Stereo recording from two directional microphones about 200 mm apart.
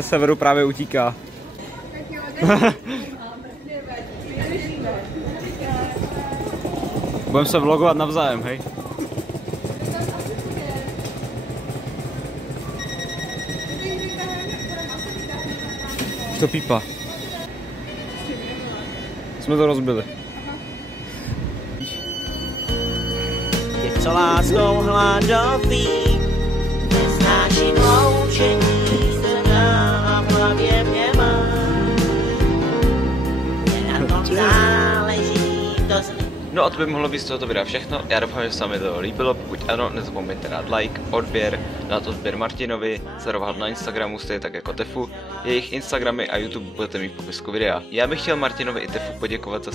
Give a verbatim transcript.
Severu právě utíká. Budeme se vlogovat navzájem, hej? To pípa. Jsme to rozbili. Je co láskou hladový, nesnáším loučení se dá a v hlavě mě mám. Je na tom záleží, to zní. No a to by mohlo být z tohoto videa všechno. Já doufám, že se vám to líbilo. Pokud ano, nezapomeňte dát like, odběr, dát odběr Martinovi, sledovat na Instagramu, stejně tak jako Tefu. Jejich Instagramy a YouTube budete mít v popisku videa. Já bych chtěl Martinovi i Tefu poděkovat za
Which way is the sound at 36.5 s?
Centre (ahead or behind).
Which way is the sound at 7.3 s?
5° left (ahead or behind).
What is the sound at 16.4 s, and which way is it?
Speech, 15° left (ahead or behind).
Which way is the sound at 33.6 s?
Centre (ahead or behind).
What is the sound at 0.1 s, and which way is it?
Speech, 10° left (ahead or behind).